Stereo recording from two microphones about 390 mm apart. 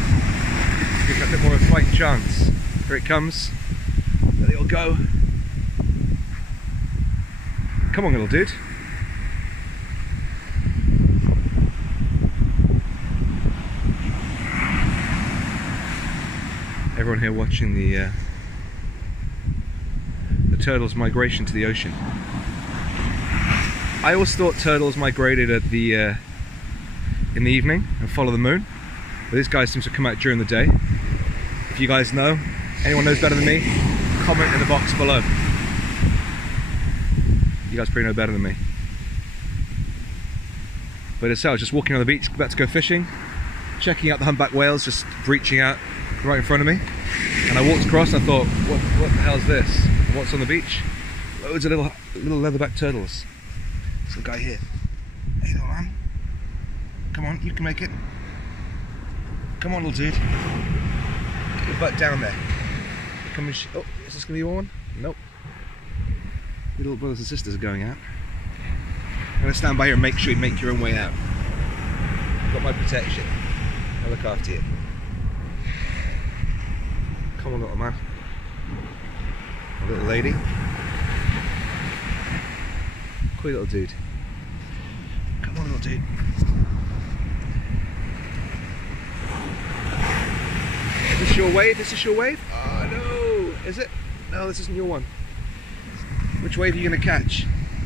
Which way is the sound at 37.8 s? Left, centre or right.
Centre.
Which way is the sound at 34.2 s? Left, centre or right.
Centre.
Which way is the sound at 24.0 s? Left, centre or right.
Centre.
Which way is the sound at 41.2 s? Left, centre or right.
Centre.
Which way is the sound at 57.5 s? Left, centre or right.
Centre.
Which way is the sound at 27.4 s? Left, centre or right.
Centre.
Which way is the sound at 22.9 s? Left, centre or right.
Centre.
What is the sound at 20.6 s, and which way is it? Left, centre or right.
Speech, centre.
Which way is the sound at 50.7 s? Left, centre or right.
Centre.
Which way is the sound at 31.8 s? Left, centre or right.
Centre.